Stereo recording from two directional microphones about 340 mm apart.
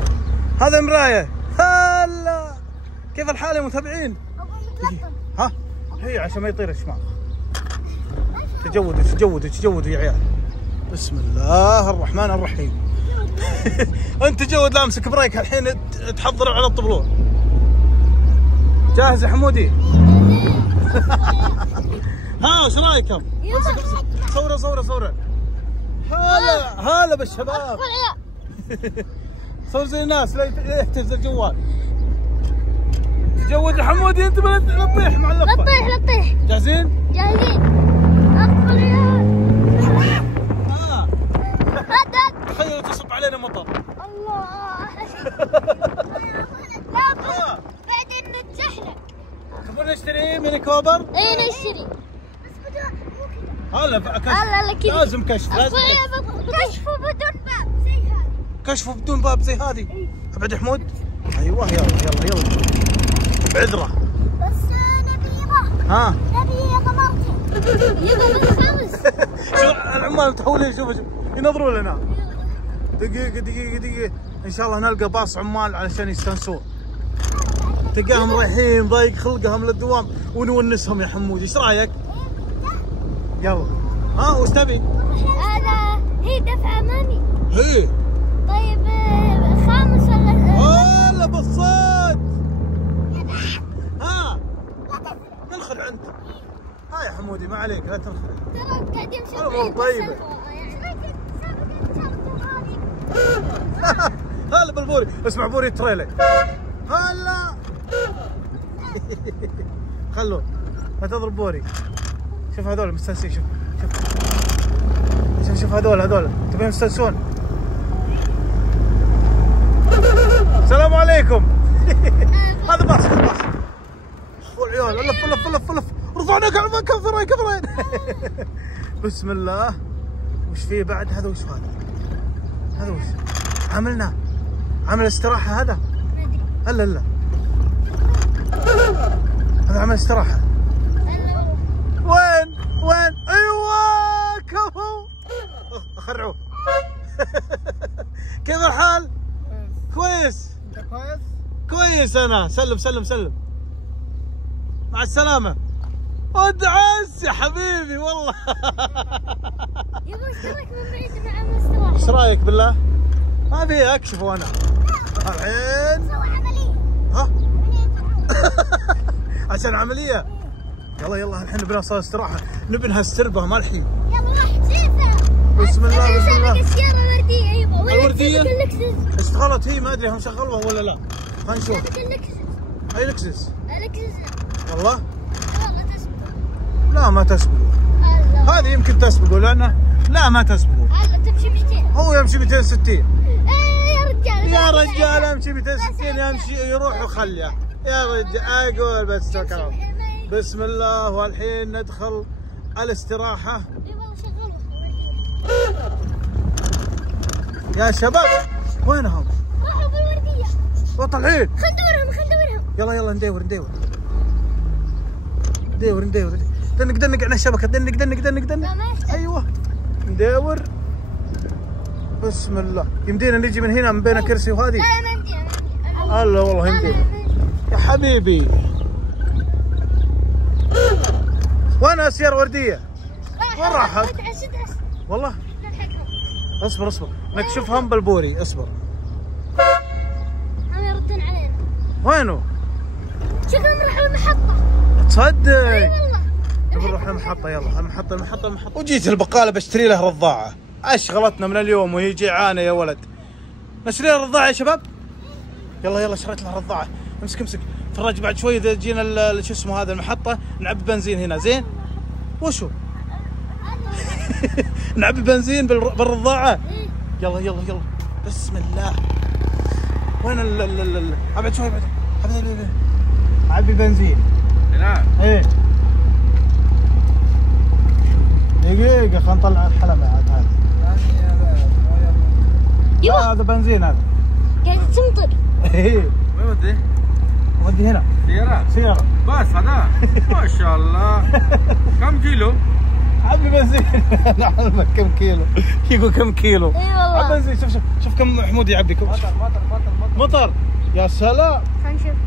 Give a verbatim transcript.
هذا مرايه. هلا كيف الحال يا متابعين؟ ها هي عشان ما يطير الشماغ. تجودوا تجودوا تجودوا يا عيال. بسم الله الرحمن الرحيم. انت تجود لا امسك بريك الحين تحضر على الطبلور. جاهز يا حمودي؟ ها ايش رايكم؟ صوره صوره صوره. هلا هلا بالشباب. صور زي الناس لا يحتز الجوال. تجود يا حمودي انت لا تطيح مع اللفه. لا تطيح لا تطيح. جاهزين؟ جاهزين. ادخل يا ها. تخيل تصب علينا مطر. الله. لا تطيح بعدين نتزحلق. تبون نشتري ميني كوبر؟ اي نشتري. بس بدون مو كذا. هلا كشف. هلا كذا. لازم كشف لازم كشف بدون باب زي هذا. كشف بدون باب زي هذه. ابعد حمود. ايوه يلا يلا يلا. بعذره. بس نبيضه. ها. نبيضه مرتين. يبغى بالخمس. العمال متحولين شوفوا شوف ينظروا لنا. دقيقة دقيقة دقيقة إن شاء الله نلقى باص عمال علشان يستانسون. تلقاهم رايحين ضايق خلقهم للدوام ونونسهم يا حمود، ايش رايك؟ يلا ها وش تبي؟ هذا هي دفع امامي. هي طيب خامس ولا ولا بالصوت؟ ها تنخرع انت. ها يا حمودي ما عليك لا تنخرع. ترى قاعد يمشي بعيد. طيبة هلا بالبوري، اسمع بوري التريلر. هلا خلوه لا تضرب بوري. شوف هذول مستانسين. شوف شوف شوف شوف هذول هذول تبين مستانسون. السلام عليكم. هذا باص هذا باص. اخو العيال لف لف لف لف رفعنا كفرين كفرين. بسم الله. وش فيه بعد هذا؟ وش هذا؟ هذا وش؟ عملنا عمل استراحة هذا؟ هلا لا هذا عمل استراحة. وين وين؟ ايوه كفو. اخرعوه. كيف الحال؟ كويس. انت كويس؟ كويس انا. سلم سلم سلم. مع السلامة. ادعس يا حبيبي والله. ايش رايك بالله؟ ما في اكشف وانا الحين نسوي عمليه. ها؟ عشان عمليه؟ يلا يلا الحين نبي نوصل استراحه، نبي نهستربها ما الحين. يلا واحد شيفه. بسم الله بسم الله. السياره ورديه ايوه. الورديه؟ اشتغلت هي ما ادري هم شغلوها ولا لا. خلينا نشوف. اي لكزس؟ لكزس والله؟ والله تسبق. لا ما تسبق. هذه يمكن تسبقه لانه لا ما تسبقه. هلا تمشي مئتين. هو يمشي مئتين وستين. ايه يا رجال يا رجال امشي مئتين وستين يمشي يروح وخليه يا رجال. اقول بس كلام. بسم الله. والحين ندخل الاستراحه. اي والله شغلوها يا شباب. وينهم؟ راحوا بالورديه. وطلعين. خلينا ندورهم خلينا ندورهم. يلا يلا ندور ندور ندور ندور دنق دنق على الشبكه. دنق دنق دنق دنق. ايوه ندور. بسم الله. يمدينا نجي من هنا من بين كرسي وهذه؟ لا ما يمدينا. الله والله يمدينا يا حبيبي. وين السيارة وردية؟ وين راحت؟ والله اصبر اصبر نكشفهم بالبوري. اصبر هم يردون علينا. وينه؟ شكلهم راحوا المحطة. تصدق؟ اي والله نبي نروح المحطة. يلا المحطة المحطة المحطة. وجيت البقالة بشتري له رضاعة. اشغلتنا من اليوم وهي جيعانة يا ولد. نشتري له رضاعة يا شباب؟ يلا يلا شريت له رضاعة. امسك امسك فرج. بعد شوي اذا جينا شو اسمه هذا المحطة نعبي بنزين هنا. زين؟ وشو؟ نعبي بنزين بالرضاعة؟ يلا يلا يلا بسم الله. وين ال ال ال ابعد شوي ابعد. عبي بنزين. نعم. ايه دقيقة خلينا نطلع الحلمة عاد هذه. ايوه هذا بنزين هذا. قاعد تمطر. ايه وين ودي؟ ودي هنا. سيارة؟ سيارة بس هذا؟ ما شاء الله. كم كيلو؟ عبي بنزين. نعلمك كم كيلو. يقول كم كيلو؟ اي والله. عبي بنزين. شوف شوف شوف كم محمود يعبي. مطر مطر مطر مطر. مطر يا سلام. خلينا نشوف.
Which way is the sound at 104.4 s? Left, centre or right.
Centre.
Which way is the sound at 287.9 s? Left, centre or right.
Centre.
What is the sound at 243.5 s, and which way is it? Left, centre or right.
Speech, right.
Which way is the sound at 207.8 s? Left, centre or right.
Centre.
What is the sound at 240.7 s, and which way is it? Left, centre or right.
Vehicle, right.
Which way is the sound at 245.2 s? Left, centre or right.
Centre.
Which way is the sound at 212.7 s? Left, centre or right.
Centre.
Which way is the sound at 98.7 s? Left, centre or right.
Centre.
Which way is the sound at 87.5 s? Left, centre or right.
Centre.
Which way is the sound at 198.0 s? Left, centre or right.
Centre.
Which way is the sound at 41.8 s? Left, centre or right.
Centre.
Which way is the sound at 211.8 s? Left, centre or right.
Right.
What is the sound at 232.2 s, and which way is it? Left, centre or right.
Speech, centre.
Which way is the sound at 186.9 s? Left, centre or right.
Centre.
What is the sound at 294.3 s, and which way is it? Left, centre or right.
Speech, centre.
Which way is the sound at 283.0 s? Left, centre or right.
Centre.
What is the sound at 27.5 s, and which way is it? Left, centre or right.
A man's voice, centre.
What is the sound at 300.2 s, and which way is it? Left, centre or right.
Speech, centre.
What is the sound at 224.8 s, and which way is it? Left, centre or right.
Child singing, right.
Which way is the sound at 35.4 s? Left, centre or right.
Centre.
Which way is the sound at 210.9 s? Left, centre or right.
Centre.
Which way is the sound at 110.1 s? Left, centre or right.
Centre.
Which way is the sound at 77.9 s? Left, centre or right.
Centre.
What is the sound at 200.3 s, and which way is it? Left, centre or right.
Speech, centre.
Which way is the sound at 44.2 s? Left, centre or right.
Centre.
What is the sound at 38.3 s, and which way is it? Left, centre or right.
Music, centre.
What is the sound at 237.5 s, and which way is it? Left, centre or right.
A man's voice, centre.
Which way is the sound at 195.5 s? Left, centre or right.
Centre.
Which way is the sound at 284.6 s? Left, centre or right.
Centre.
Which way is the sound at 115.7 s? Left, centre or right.
Centre.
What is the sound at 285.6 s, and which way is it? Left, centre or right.
Speech, centre.